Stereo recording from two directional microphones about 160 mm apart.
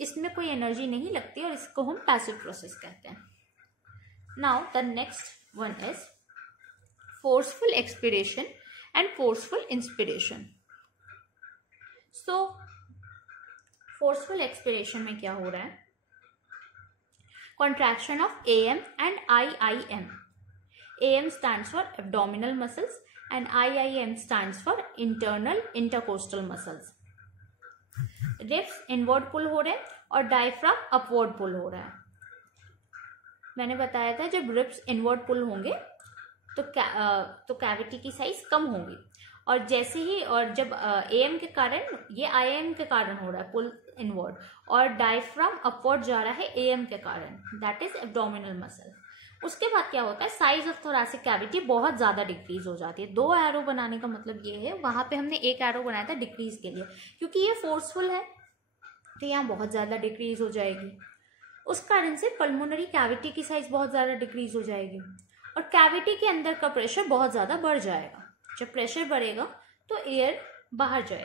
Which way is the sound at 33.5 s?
40° right (ahead or behind).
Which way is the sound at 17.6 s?
35° right (ahead or behind).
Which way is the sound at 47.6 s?
35° right (ahead or behind).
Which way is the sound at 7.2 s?
25° right (ahead or behind).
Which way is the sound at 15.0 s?
40° right (ahead or behind).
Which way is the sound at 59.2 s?
40° right (ahead or behind).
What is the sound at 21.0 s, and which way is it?
A woman's voice, 40° right (ahead or behind).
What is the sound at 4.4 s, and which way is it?
A woman's voice, 30° right (ahead or behind).